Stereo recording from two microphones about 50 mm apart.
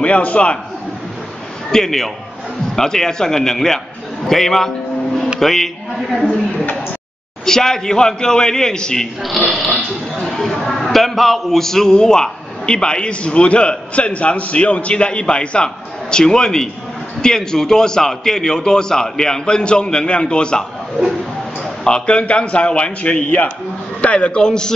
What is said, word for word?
我们要算电流，然后接下来算个能量，可以吗？可以。下一题换各位练习。灯泡五十五瓦，一百一十伏特，正常使用接在一百上，请问你电阻多少？电流多少？两分钟能量多少？啊，跟刚才完全一样，带的公式。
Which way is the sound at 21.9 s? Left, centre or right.
Centre.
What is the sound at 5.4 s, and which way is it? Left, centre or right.
A man's voice, centre.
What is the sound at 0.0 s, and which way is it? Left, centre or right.
A man's voice, left.